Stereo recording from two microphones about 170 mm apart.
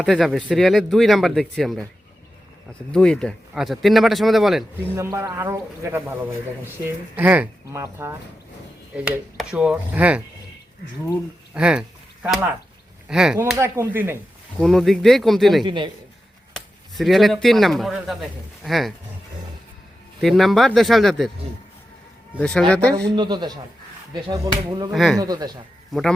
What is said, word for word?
হাতে যাবে সিরিয়ালে দুই নাম্বার দেখছি আমরা। আচ্ছা দুইটা। আচ্ছা তিন নাম্বারটা সম্বন্ধে বলেন। তিন নাম্বার আরো যেটা ভালো ভাই দেখেন শিং, হ্যাঁ মাথা, এই যে চোর, হ্যাঁ ঝুল, হ্যাঁ কালার, হ্যাঁ কোনোটাই কমতি নেই, কোনো দিক দিয়ে কমতি নেই। সিরিয়ালে তিন নাম্বার, হ্যাঁ তিন নাম্বার দেশাল জাতের, দেশাল জাতের উন্নত দেশাল, দেশাল বললে ভুল হবে, উন্নত দেশাল মোটামুটি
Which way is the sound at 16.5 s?
Centre (ahead or behind).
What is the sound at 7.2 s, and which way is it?
Speech, 10° right (ahead or behind).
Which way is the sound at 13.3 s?
15° right (ahead or behind).